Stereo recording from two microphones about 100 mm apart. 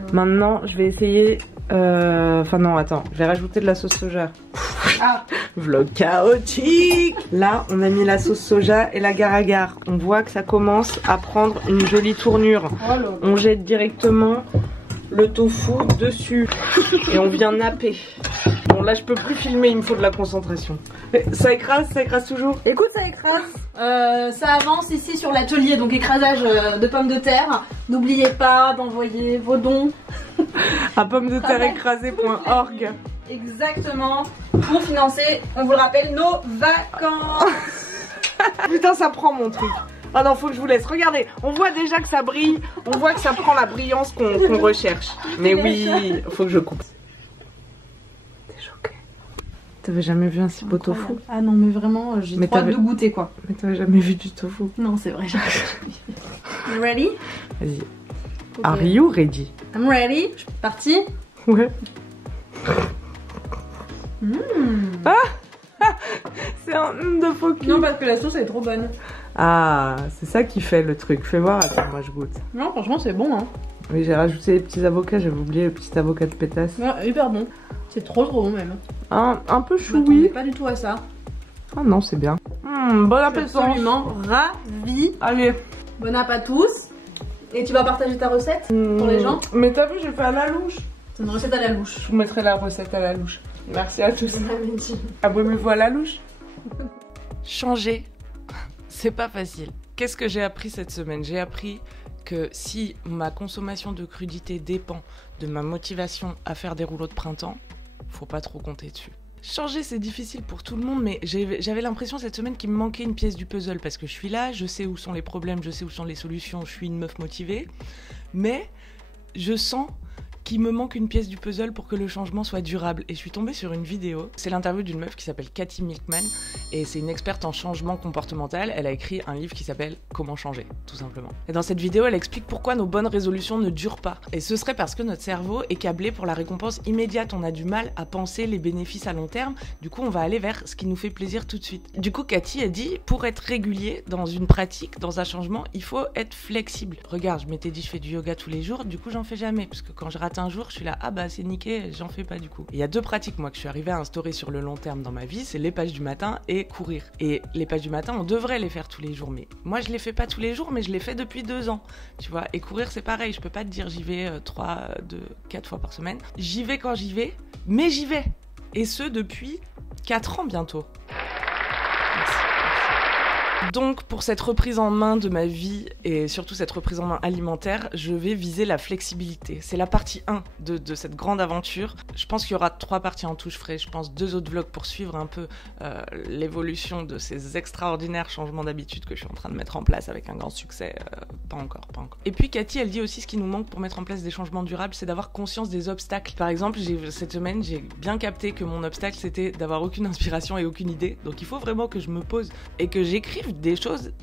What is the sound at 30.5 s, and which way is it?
A woman's voice, 20° right (ahead or behind).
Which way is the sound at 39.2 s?
15° right (ahead or behind).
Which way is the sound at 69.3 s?
5° left (ahead or behind).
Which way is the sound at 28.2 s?
20° left (ahead or behind).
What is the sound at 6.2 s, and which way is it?
Male singing, 5° left (ahead or behind).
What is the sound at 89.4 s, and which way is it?
Speech, 20° right (ahead or behind).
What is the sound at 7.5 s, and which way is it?
Speech, 20° right (ahead or behind).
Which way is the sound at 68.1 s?
15° right (ahead or behind).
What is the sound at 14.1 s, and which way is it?
Speech, 25° right (ahead or behind).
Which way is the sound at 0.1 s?
25° right (ahead or behind).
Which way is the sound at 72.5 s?
20° right (ahead or behind).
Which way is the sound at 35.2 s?
20° left (ahead or behind).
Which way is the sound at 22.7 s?
25° right (ahead or behind).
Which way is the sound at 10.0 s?
5° left (ahead or behind).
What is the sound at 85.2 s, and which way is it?
A woman's voice, 15° left (ahead or behind).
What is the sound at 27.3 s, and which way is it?
A woman's voice, 20° right (ahead or behind).